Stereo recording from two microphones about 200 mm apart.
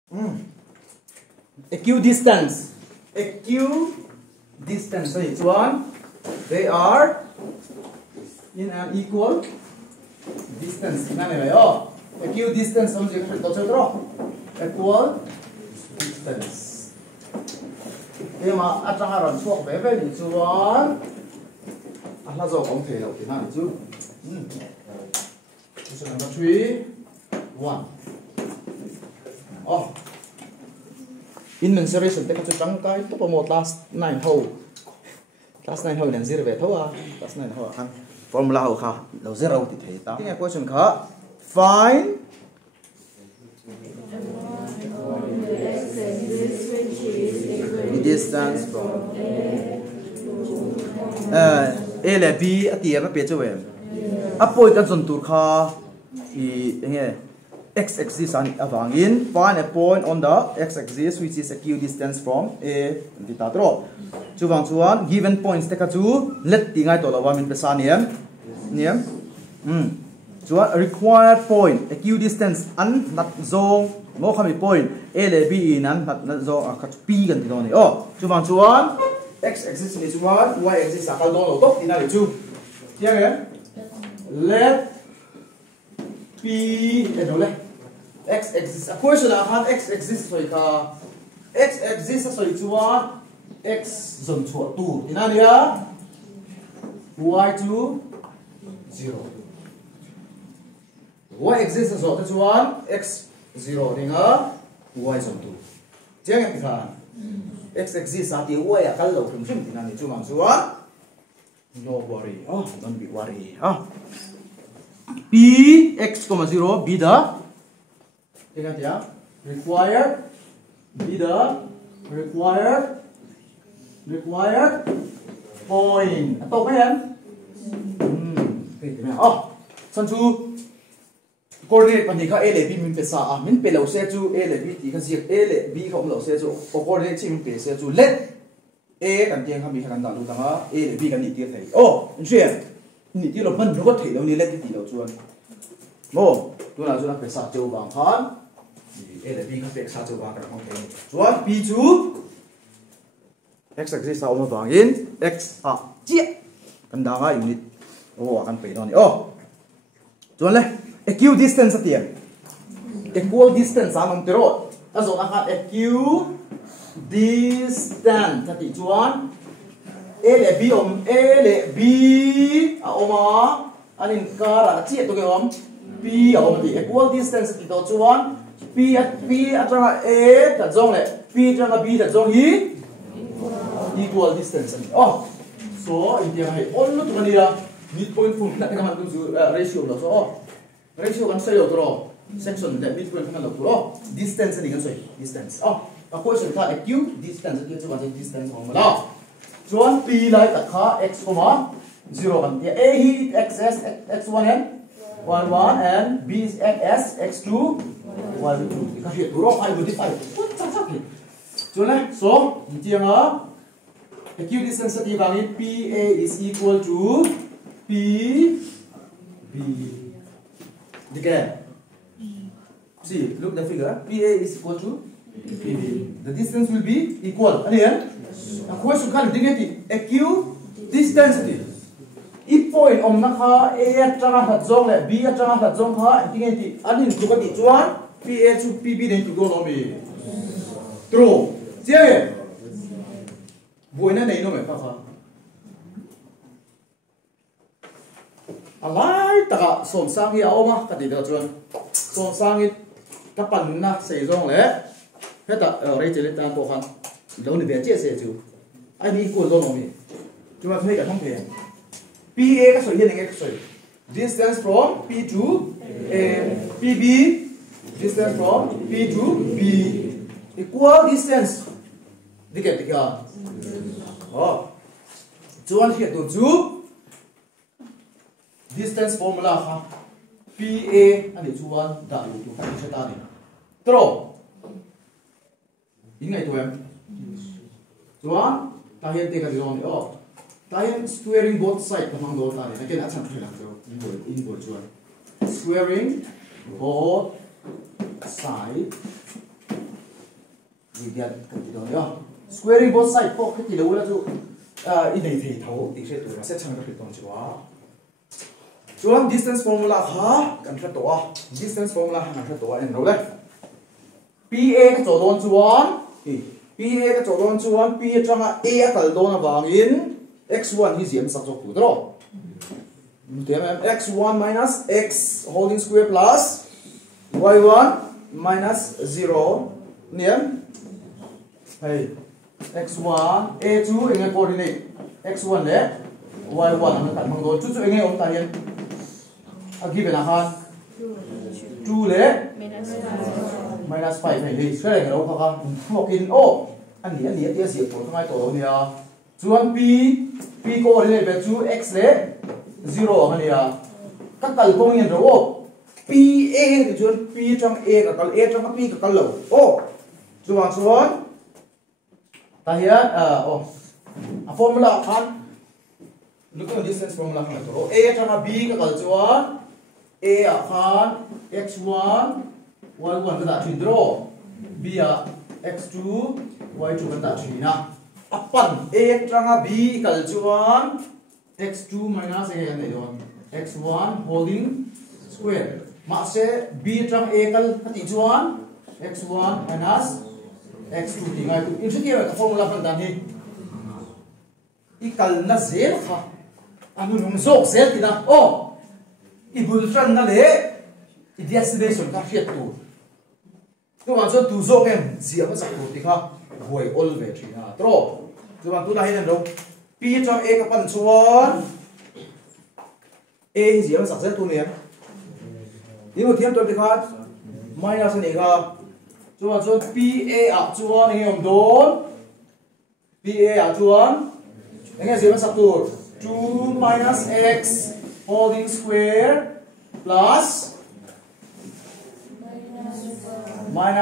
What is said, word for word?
equidistance. Equidistance. So it's one. They are in an equal distance. Oh, equidistance. Equal distance. Đây mà ăn trong hai lần suốt bé bé thì chú ăn ăn là do công thể đầu tiên là chú chú number three one. Oh, in mensuration te kachu tang kai to mo class nine ho class nine ho nan zero ve tho a class nine ho han formula ho kha lo zero ti thei ta tinga question kha find distance from uh a le b ati ma pe chu em a point kan chon tur kha I nge x axis an awangin find a point on the x axis which is equidistant from a ti ta tro chuwang chuan given points te ka chu let ti ngai to lawa min pesa niam niam hm chuan required point equidistant an nat zong mo khami point a le b in an nat zong a khat p kan ti do ni oh chuwang chuan x axis ni chuan y axis a kal do lo tok ina le chu tiang e let p and ole x axis a question a x axis soi ka x axis soi chuan x zon chu tu ina nia y to zero y axis so ta chuan x zero ringa y zon tu chiang em kha x axis a ti y a kal lo thum thum tina ni chu mang chuan no worry oh don't be worry ah p x comma zero be the required be the required required point to cái em oh san chu coordinate pani kha a le b min pe sa a min pe lo se chu a le b ti kha zi a le b khom lo se chu coordinate chi min pe se chu let a kan tiang kha mi kan da lu ta a le b kan ni ti thei oh in share ni ti lo ban ro ko thei lo ni let ti lo chuan mo tu na chu na pe sa chu bang khan a le b kha pe sa chu bang ka khong thei chuan p chu x axis sa om bang in x a chia kan da ga unit oh kan pe do ni oh chuan le equidistance atiam equal distance among the road aso na kha equidistant ati chuan a le b om a le b a oma anin kara chi to ke om p a om ti equal distance ti to chuan p at p atra a ta jong le p atra b ta jong hi equal distance oh so in dia hai on lu tu ni la midpoint full na ka man tu ratio lo so oh ratio kan say otro section that midpoint kan lo oh distance ni kan say distance oh a question tha acute distance ti chu kan distance om la chuan p lai ta kha x comma zero kan ti a hi xs x one and y one and b is x x two y two ka hi tu ro five modify what cha cha ki chuan so ti nga acute distance ti bang p a is equal to p b. Dikit. See, look the figure. P A is equal to P B. The distance will be equal. Ano Ako ay sukal dingeti acute distance ti. If point om naka A at tanga hatzong le B at tanga hatzong ha dingeti anin sukati chuan P A to P B then to go no me. True. Siya. Buena na ino me papa. Alay taka som sang hi aoma katida chuan. Som sang it kapan na seizong le. Heta rei chele tan to khan. Lo ni be che se chu. Ai ni ko lo no mi. Chuma thei ka thong phe. P A ka soi hian eng soi. Distance from P to A. P B distance from P to B. Equal distance. Diket dikha. Oh. Chuan hi to chu. Distance formula kha. P A ani chuan da lu tu kha che ta ni. Tro. Ingai to em. Chuan ta hian te ka zon oh. Ta hian squaring both side ka mang do ta ni. Again achan khela jo. Inbol inbol chuan. Squaring both side. We get ka ti do yo. Squaring both side ko ka ti lo la chu. Ah i nei thei thau ti se tu ra se chang ka phi ton chwa. Chuan distance formula kha kan thla to a. Distance formula kan thla to a en ro le. P A ka cho don chuan P A ka cho don chuan P atanga A kal don awangin x one hi ziam sak chok tu dro. Dem x one minus x holding square plus y one minus zero niam hey x one A two enge coordinate x one le y one ang kan mang do chu chu enge om ta hian a given a han two le minus five hey hey square enge ro kha ka thok in o ani ani atia si ko ngai to lo nia chuan p p coordinate be chu x le zero ang nia ka kal kong yen ro o p a chuan p trong a ka kal a trong p ka kal lo o chuan chuan ta hian a o a formula khan look at distance formula khan to a trong b ka kal chuan a khan x one y one ka da thin dro b a x two y two ka da thin na apan a trong b kal chuan x two minus a and don x one holding square ma se b trong a kal khati chuan x one minus x two tingai tu in thike ka formula khan dan hi i kal na zel kha anu nung sok zel tina o i bul tran na le i destination ka fiat tu tu ma so tu zok em zia ma sak tu ti kha hoi all ve thina tro tu ma tu na hin ro p trong a ka pan chuan a zia ma sak zel tu ne ni mo thiam to ti kha minus ni ga chuan chuan p a a chuan enge om don p a a chuan enge zia ma sak tu two minus x holding square plus minus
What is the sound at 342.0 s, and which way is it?
Speech, 15° left (ahead or behind).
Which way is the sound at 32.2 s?
50° right (ahead or behind).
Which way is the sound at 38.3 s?
Centre (ahead or behind).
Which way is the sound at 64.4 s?
5° right (ahead or behind).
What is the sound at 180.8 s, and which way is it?
Speech, centre (ahead or behind).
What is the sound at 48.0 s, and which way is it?
Speech, 15° right (ahead or behind).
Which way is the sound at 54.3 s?
15° right (ahead or behind).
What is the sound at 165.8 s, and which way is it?
Speech, centre (ahead or behind).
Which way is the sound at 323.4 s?
30° left (ahead or behind).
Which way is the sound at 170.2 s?
Centre (ahead or behind).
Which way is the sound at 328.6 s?
15° left (ahead or behind).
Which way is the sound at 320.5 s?
25° left (ahead or behind).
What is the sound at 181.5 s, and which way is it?
Speech, 15° right (ahead or behind).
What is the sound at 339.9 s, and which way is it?
Speech, 15° left (ahead or behind).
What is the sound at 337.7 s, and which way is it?
Speech, 15° left (ahead or behind).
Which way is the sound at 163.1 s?
Centre (ahead or behind).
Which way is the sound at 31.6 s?
30° right (ahead or behind).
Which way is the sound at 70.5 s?
15° right (ahead or behind).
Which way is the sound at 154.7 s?
Centre (ahead or behind).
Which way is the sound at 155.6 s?
20° right (ahead or behind).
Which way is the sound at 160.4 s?
15° right (ahead or behind).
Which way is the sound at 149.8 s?
50° left (ahead or behind).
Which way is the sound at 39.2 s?
20° right (ahead or behind).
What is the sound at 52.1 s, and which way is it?
Speech, centre (ahead or behind).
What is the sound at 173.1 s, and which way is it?
Speech, 15° right (ahead or behind).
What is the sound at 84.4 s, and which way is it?
Speech, 30° left (ahead or behind).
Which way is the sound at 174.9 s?
15° right (ahead or behind).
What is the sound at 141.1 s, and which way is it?
A man's voice, 30° right (ahead or behind).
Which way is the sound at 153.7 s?
Centre (ahead or behind).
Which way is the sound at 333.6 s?
15° left (ahead or behind).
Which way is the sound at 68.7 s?
15° right (ahead or behind).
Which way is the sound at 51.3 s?
15° right (ahead or behind).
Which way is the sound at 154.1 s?
15° right (ahead or behind).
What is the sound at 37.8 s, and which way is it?
Speech, 20° right (ahead or behind).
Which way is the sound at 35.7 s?
40° right (ahead or behind).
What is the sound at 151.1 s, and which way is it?
Speech, 35° left (ahead or behind).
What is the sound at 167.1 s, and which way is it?
Speech, centre (ahead or behind).